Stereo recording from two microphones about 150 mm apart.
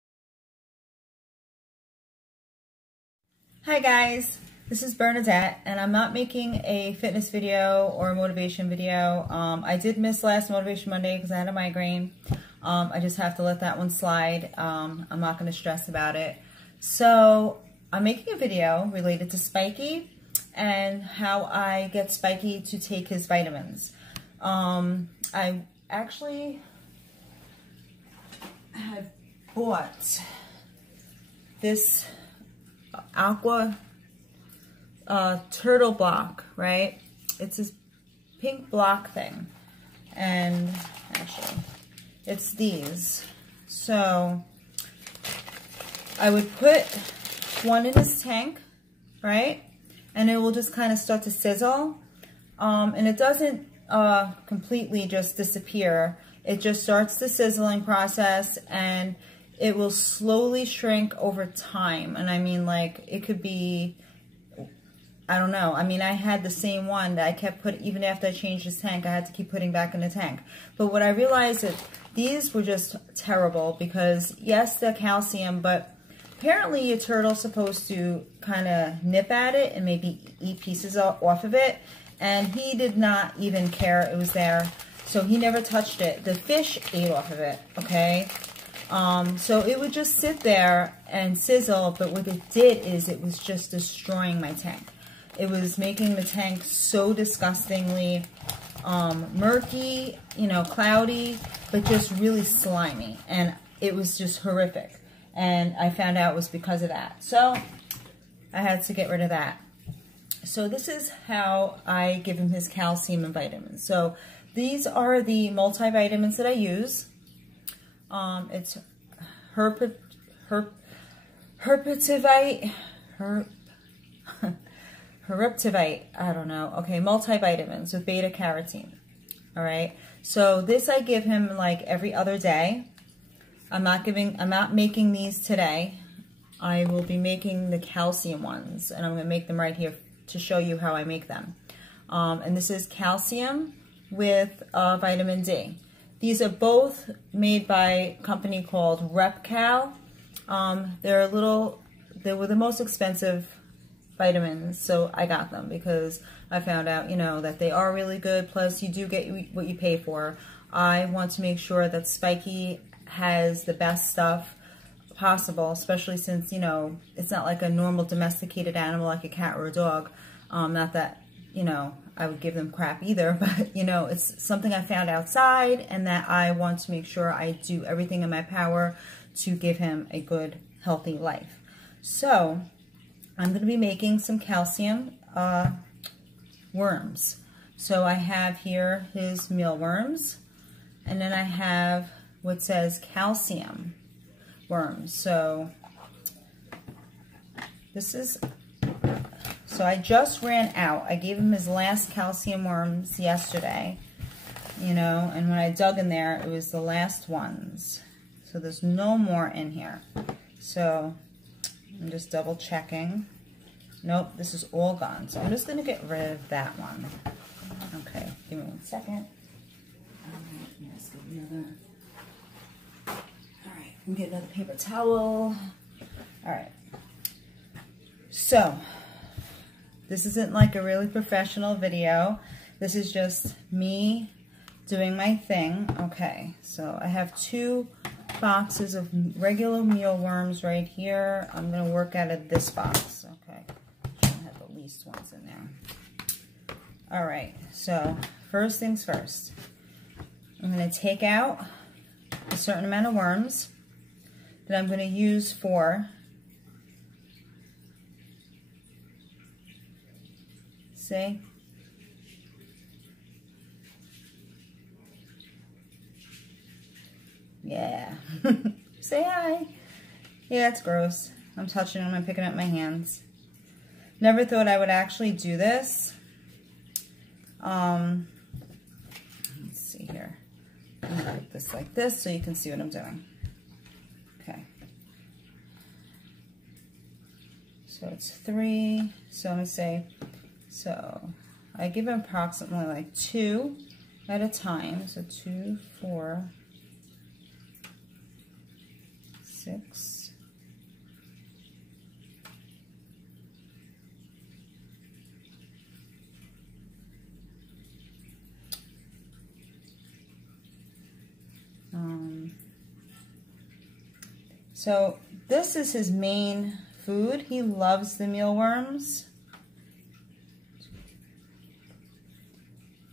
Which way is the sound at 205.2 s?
5° right (ahead or behind).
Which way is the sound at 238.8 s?
10° right (ahead or behind).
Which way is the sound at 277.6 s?
10° right (ahead or behind).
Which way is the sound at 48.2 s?
10° right (ahead or behind).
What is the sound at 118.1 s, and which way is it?
A woman's voice, 10° right (ahead or behind).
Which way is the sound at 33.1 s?
10° right (ahead or behind).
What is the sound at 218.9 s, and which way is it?
Speech, centre (ahead or behind).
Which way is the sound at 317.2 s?
5° right (ahead or behind).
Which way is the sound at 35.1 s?
10° right (ahead or behind).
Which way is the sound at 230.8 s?
10° right (ahead or behind).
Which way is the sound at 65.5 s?
10° right (ahead or behind).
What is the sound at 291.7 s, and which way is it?
Speech, 10° right (ahead or behind).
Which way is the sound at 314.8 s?
10° right (ahead or behind).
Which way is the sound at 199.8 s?
10° right (ahead or behind).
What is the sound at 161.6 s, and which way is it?
A woman's voice, 10° right (ahead or behind).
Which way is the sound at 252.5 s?
10° right (ahead or behind).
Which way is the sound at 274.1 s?
5° right (ahead or behind).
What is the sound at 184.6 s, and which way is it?
Speech, 10° right (ahead or behind).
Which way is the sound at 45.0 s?
5° left (ahead or behind).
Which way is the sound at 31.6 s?
10° right (ahead or behind).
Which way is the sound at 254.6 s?
5° right (ahead or behind).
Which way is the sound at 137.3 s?
10° right (ahead or behind).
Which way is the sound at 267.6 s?
10° right (ahead or behind).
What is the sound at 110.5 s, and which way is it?
A woman's voice, 10° right (ahead or behind).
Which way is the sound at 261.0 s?
10° right (ahead or behind).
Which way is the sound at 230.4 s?
10° right (ahead or behind).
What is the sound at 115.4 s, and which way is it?
A woman's voice, 10° right (ahead or behind).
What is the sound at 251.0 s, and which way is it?
Speech, 10° right (ahead or behind).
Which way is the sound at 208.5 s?
5° right (ahead or behind).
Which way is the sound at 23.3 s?
10° right (ahead or behind).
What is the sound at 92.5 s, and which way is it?
A woman's voice, 10° right (ahead or behind).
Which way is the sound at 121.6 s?
10° right (ahead or behind).